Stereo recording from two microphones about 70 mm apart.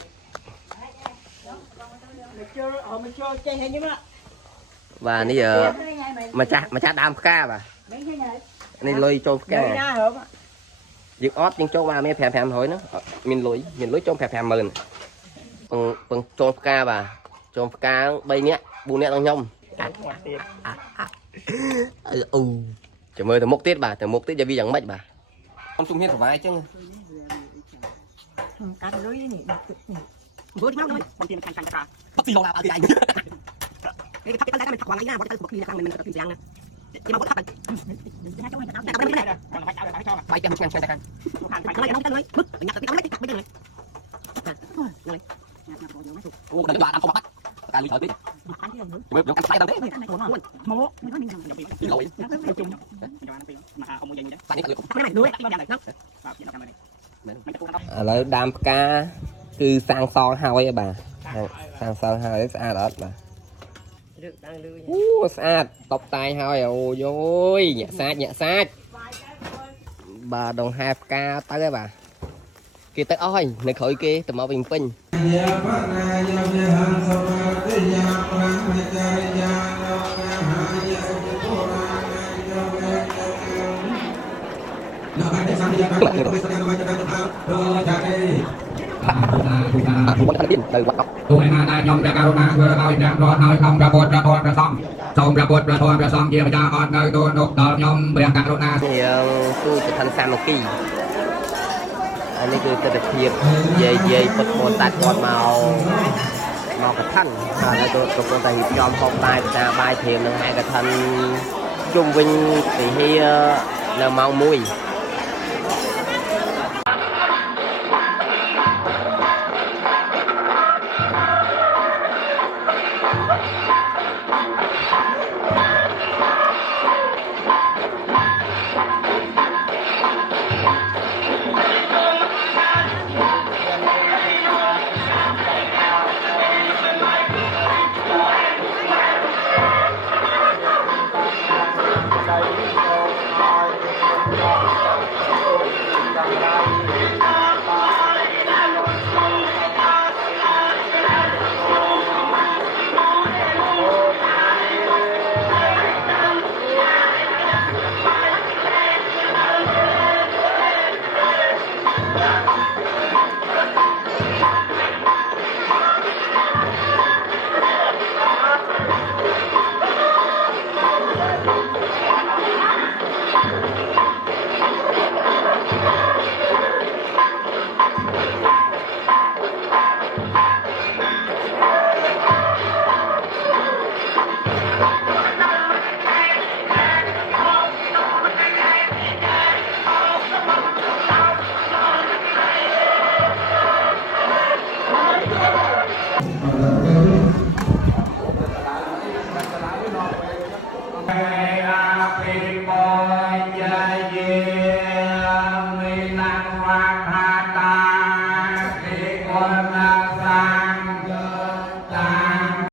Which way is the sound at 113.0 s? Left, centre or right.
Right.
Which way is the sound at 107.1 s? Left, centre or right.
Right.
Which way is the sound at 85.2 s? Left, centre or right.
Centre.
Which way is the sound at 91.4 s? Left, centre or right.
Centre.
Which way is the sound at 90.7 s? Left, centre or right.
Right.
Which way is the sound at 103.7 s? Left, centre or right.
Centre.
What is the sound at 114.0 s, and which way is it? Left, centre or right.
Speech, centre.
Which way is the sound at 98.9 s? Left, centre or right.
Right.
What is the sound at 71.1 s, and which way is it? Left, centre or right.
Speech, right.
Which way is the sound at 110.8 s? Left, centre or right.
Centre.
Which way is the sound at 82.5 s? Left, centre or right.
Centre.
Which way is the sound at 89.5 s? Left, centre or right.
Centre.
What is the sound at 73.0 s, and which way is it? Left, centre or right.
A man's voice, centre.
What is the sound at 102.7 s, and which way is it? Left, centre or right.
Speech, right.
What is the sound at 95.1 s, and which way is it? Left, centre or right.
A man's voice, centre.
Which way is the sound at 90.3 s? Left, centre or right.
Right.